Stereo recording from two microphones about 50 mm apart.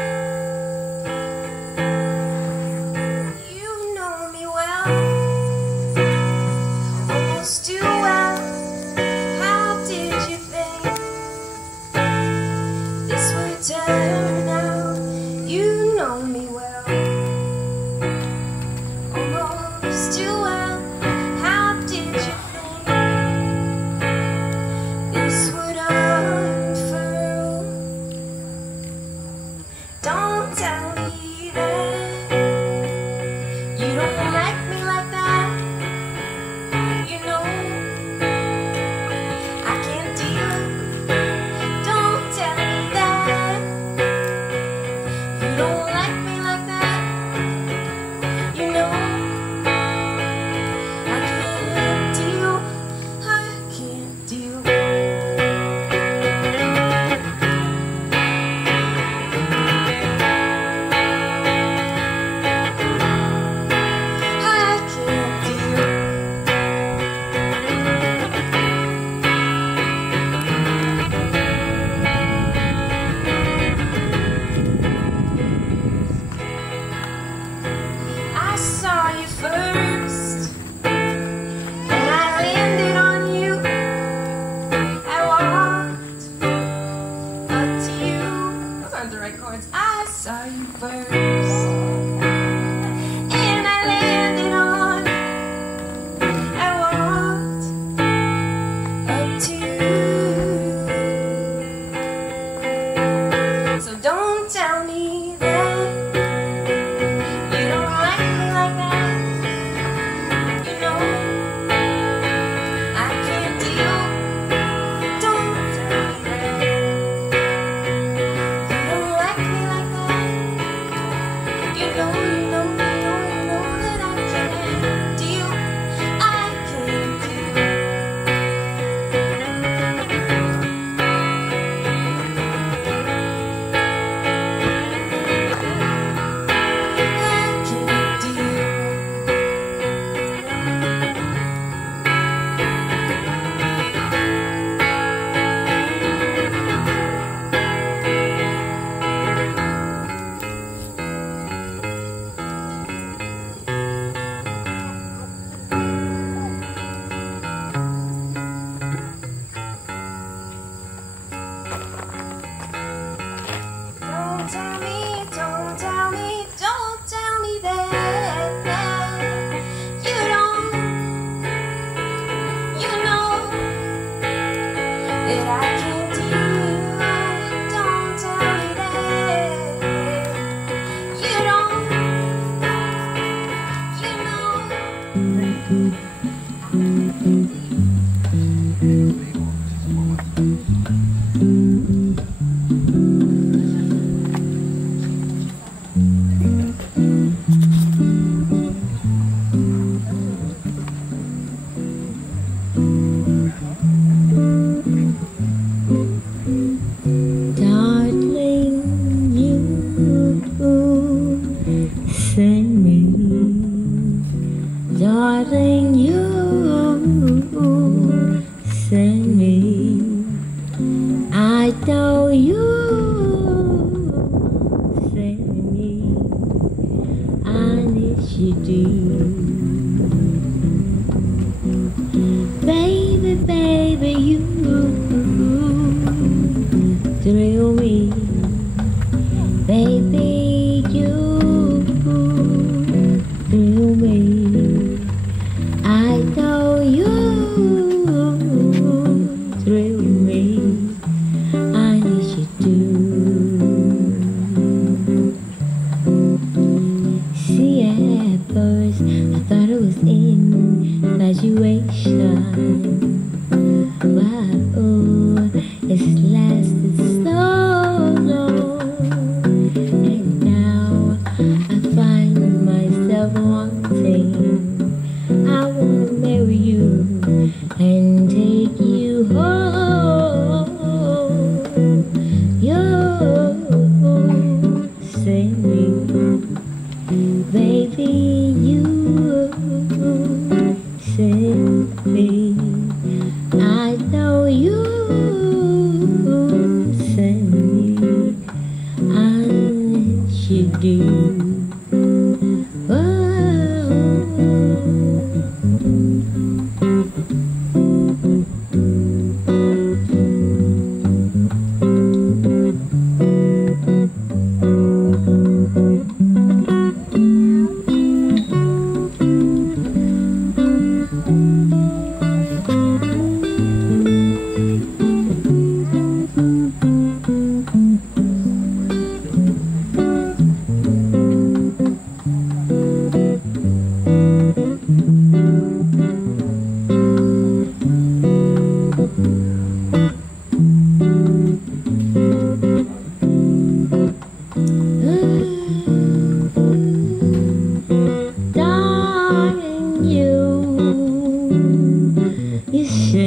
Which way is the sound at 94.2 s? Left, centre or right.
Centre.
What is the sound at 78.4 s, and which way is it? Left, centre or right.
Music, centre.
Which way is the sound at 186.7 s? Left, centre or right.
Left.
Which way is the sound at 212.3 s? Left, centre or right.
Centre.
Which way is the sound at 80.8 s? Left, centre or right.
Centre.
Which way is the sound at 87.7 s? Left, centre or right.
Centre.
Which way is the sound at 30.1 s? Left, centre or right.
Centre.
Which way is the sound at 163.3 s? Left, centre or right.
Left.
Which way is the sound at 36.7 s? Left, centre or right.
Centre.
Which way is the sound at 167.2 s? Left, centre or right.
Centre.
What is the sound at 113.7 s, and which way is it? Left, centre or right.
Music, centre.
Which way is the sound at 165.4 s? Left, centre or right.
Centre.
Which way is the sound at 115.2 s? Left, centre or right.
Centre.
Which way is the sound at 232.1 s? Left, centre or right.
Centre.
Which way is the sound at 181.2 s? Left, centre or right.
Centre.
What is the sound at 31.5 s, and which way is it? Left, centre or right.
Music, centre.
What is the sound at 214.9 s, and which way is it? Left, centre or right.
Music, centre.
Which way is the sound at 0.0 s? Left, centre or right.
Centre.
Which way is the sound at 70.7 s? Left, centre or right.
Centre.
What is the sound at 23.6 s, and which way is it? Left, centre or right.
Music, centre.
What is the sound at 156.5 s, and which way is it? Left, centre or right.
Music, centre.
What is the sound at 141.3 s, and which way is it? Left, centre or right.
Music, centre.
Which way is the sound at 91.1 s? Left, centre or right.
Centre.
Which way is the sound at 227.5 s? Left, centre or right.
Centre.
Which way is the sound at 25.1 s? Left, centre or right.
Centre.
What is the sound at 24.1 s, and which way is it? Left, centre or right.
Music, centre.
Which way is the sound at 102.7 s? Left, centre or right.
Centre.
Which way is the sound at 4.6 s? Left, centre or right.
Centre.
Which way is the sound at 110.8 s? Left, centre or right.
Centre.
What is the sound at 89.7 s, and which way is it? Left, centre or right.
Music, centre.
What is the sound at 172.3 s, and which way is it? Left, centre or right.
Music, centre.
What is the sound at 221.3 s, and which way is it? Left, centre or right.
Female singing, centre.